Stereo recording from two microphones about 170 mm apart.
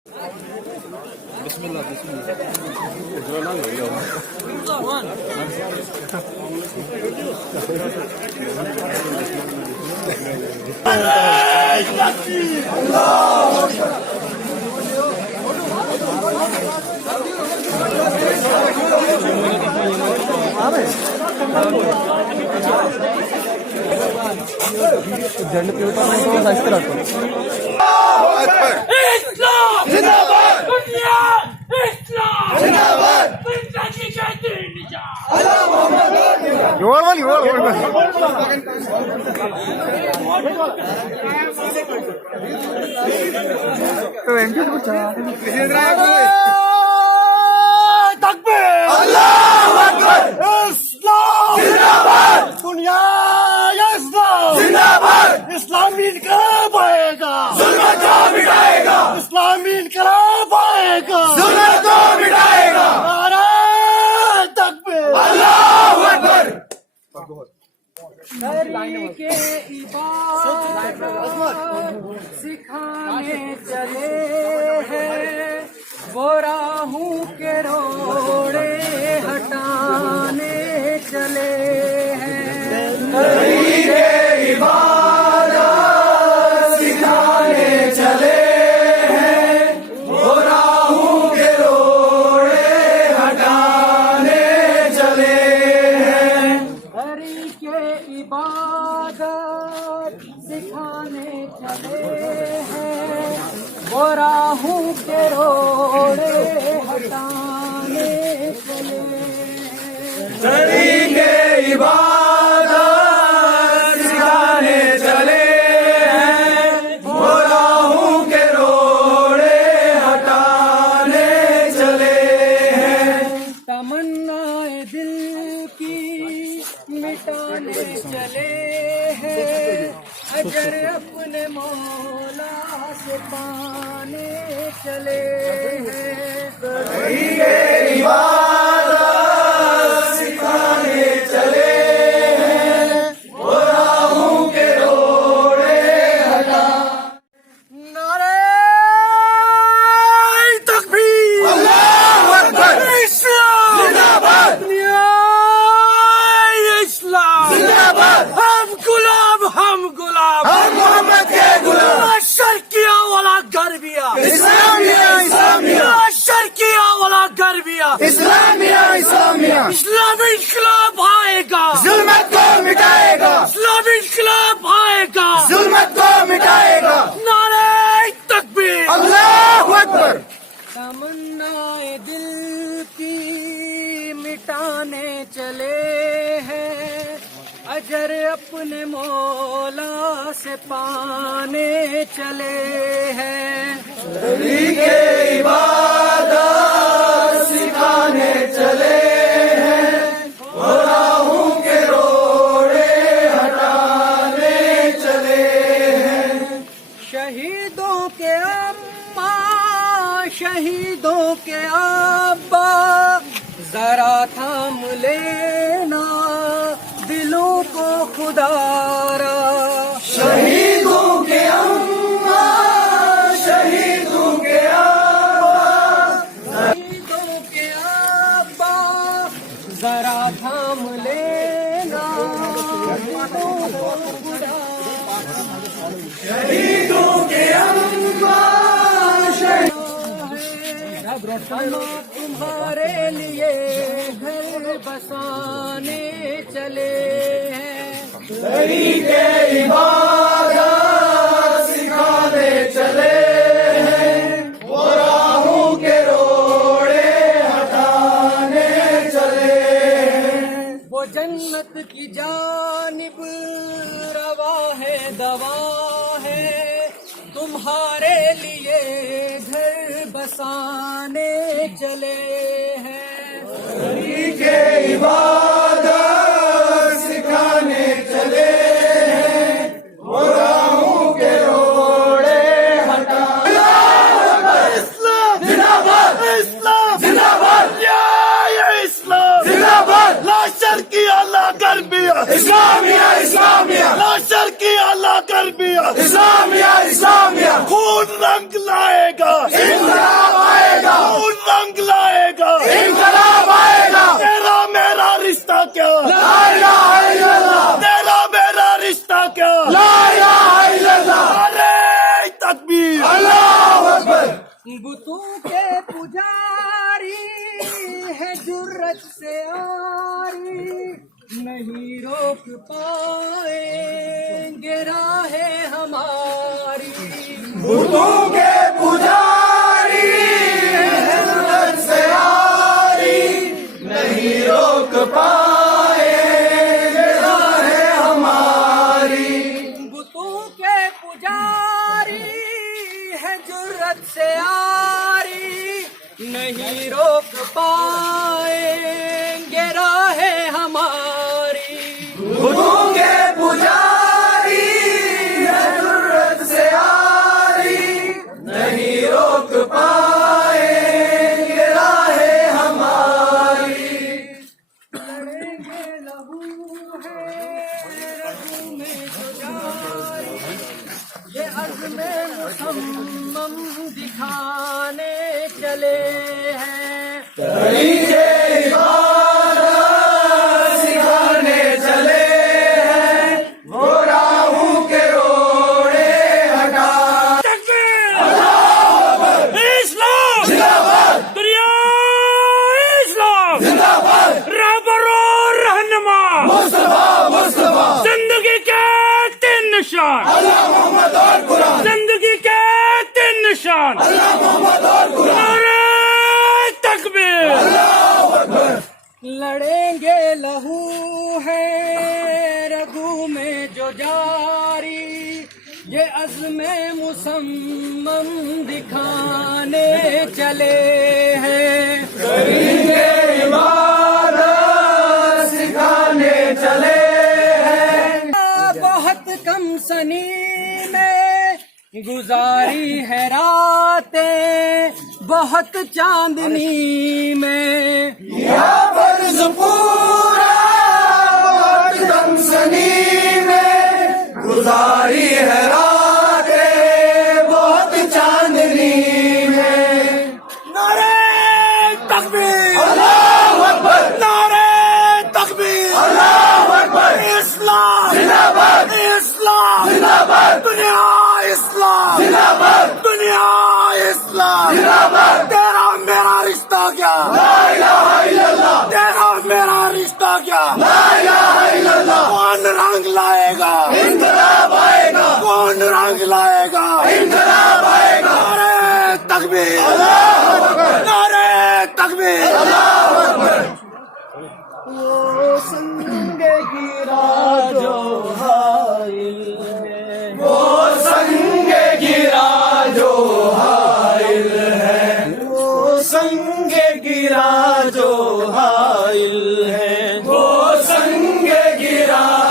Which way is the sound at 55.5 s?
15° left (ahead or behind).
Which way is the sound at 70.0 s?
35° right (ahead or behind).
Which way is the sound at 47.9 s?
5° right (ahead or behind).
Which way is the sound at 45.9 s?
25° right (ahead or behind).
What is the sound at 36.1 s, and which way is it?
Battle cry, 65° right (ahead or behind).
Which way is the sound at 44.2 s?
15° right (ahead or behind).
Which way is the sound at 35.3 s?
40° right (ahead or behind).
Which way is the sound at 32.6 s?
40° right (ahead or behind).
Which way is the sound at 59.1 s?
10° left (ahead or behind).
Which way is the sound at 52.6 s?
15° left (ahead or behind).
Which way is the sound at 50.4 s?
10° left (ahead or behind).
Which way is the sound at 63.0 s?
5° left (ahead or behind).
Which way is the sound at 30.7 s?
5° right (ahead or behind).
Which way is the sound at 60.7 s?
Centre (ahead or behind).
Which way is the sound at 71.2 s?
25° right (ahead or behind).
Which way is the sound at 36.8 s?
10° right (ahead or behind).